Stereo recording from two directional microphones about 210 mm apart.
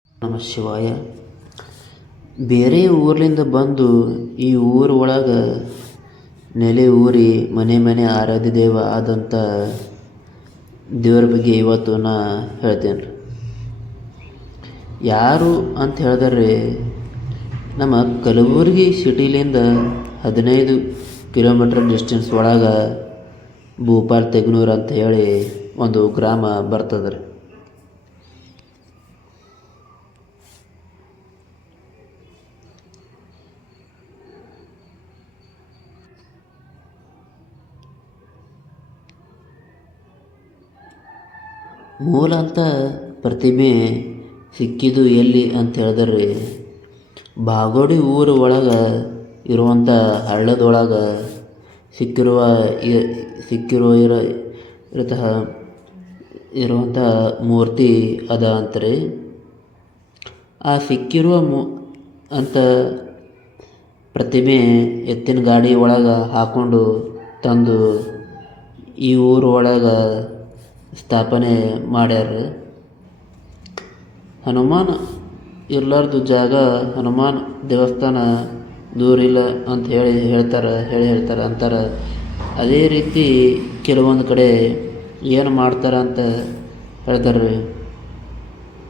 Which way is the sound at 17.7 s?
20° left (ahead or behind).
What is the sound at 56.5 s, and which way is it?
Speech, 25° left (ahead or behind).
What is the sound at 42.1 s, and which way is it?
A man's voice, 20° left (ahead or behind).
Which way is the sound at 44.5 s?
20° left (ahead or behind).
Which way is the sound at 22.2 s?
20° left (ahead or behind).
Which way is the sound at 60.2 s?
25° left (ahead or behind).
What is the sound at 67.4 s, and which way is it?
A man's voice, 20° left (ahead or behind).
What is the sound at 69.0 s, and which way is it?
Mantra, 25° left (ahead or behind).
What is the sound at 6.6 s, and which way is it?
A man's voice, 20° left (ahead or behind).